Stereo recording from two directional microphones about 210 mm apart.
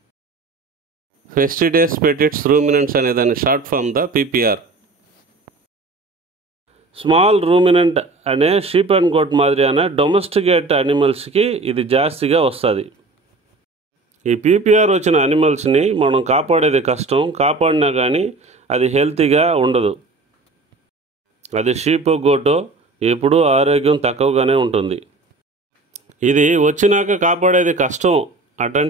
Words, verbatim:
ఫెస్టిడేస్ పెటిట్స్ ruminants అనే దాని short form the PPR. Small ruminant అనే షీప్ అండ్ గోట్ మాదిరిயான డొమెస్టికేట్ యానిమల్స్కి ఇది జాస్తిగా వస్తుంది. ఈ పీపీఆర్ వచ్చిన యానిమల్స్ని మనం కాపాడేది కష్టం, కాపాడినా కానీ అది హెల్తీగా ఉండదు. అది షీప్ గోటో ఎప్పుడూ ఆరోగ్యం తక్కువగానే ఉంటుంది. ఇది వచ్చినాక కాపాడేది కష్టం అటంటే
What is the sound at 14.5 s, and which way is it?
Speech, 35° right (ahead or behind).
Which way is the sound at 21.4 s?
35° right (ahead or behind).